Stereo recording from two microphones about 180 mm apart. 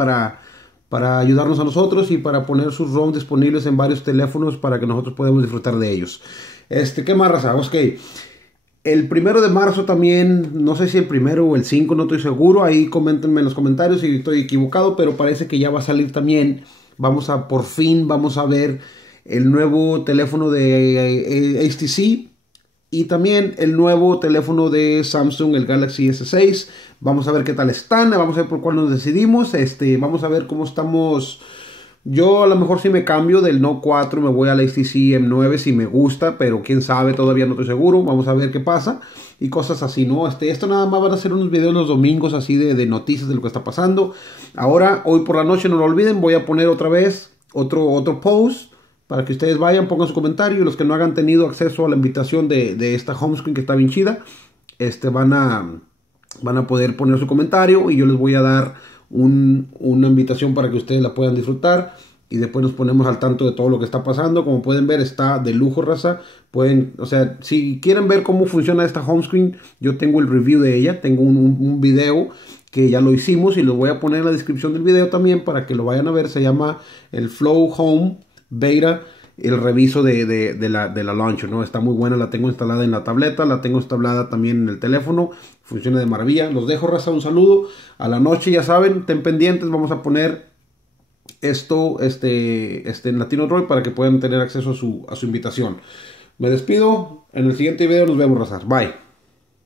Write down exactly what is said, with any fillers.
para, para ayudarnos a nosotros y para poner sus ROMs disponibles en varios teléfonos para que nosotros podamos disfrutar de ellos. Este, ¿qué más, raza? Ok. El primero de marzo también, no sé si el primero o el cinco, no estoy seguro. Ahí coméntenme en los comentarios si estoy equivocado, pero parece que ya va a salir también. Vamos a, por fin, vamos a ver el nuevo teléfono de H T C y también el nuevo teléfono de Samsung, el Galaxy S seis. Vamos a ver qué tal están, vamos a ver por cuál nos decidimos. Este, vamos a ver cómo estamos. Yo a lo mejor si me cambio del Note cuatro, me voy al H T C M nueve si me gusta, pero quién sabe, todavía no estoy seguro. Vamos a ver qué pasa y cosas así, ¿no? Este, esto nada más van a ser unos videos los domingos así de, de noticias de lo que está pasando. Ahora, hoy por la noche, no lo olviden, voy a poner otra vez otro, otro post para que ustedes vayan, pongan su comentario. Y los que no hayan tenido acceso a la invitación de, de esta home screen que está bien chida, este, van, a, van a poder poner su comentario y yo les voy a dar Un, una invitación para que ustedes la puedan disfrutar y después nos ponemos al tanto de todo lo que está pasando. Como pueden ver, está de lujo, raza. Pueden, o sea, si quieren ver cómo funciona esta home screen, yo tengo el review de ella, tengo un, un, un video que ya lo hicimos y lo voy a poner en la descripción del video también para que lo vayan a ver. Se llama el Flow Home Beta, el reviso de, de, de, la, de la launcher, ¿no? Está muy buena, la tengo instalada en la tableta, la tengo instalada también en el teléfono, funciona de maravilla. Los dejo, raza, un saludo. A la noche, ya saben, estén pendientes, vamos a poner esto este, este, en Latino Droid para que puedan tener acceso a su, a su invitación. Me despido, en el siguiente video nos vemos, raza. Bye.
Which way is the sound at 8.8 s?
10° left (ahead or behind).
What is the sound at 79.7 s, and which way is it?
Speech, 5° left (ahead or behind).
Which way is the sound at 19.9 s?
15° left (ahead or behind).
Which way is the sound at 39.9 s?
20° left (ahead or behind).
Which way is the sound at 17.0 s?
20° left (ahead or behind).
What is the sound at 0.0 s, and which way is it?
A man's voice, 15° left (ahead or behind).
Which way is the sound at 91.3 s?
15° left (ahead or behind).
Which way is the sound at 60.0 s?
35° left (ahead or behind).